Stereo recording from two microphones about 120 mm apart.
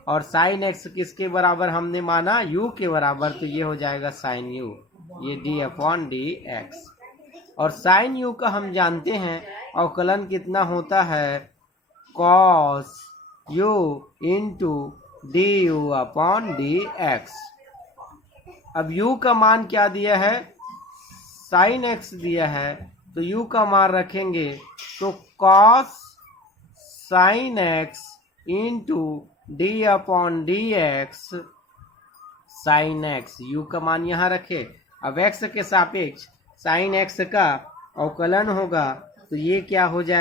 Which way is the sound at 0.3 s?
40° left (ahead or behind).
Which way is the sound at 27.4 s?
45° left (ahead or behind).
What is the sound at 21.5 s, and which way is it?
Speech, 45° left (ahead or behind).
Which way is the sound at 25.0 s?
30° left (ahead or behind).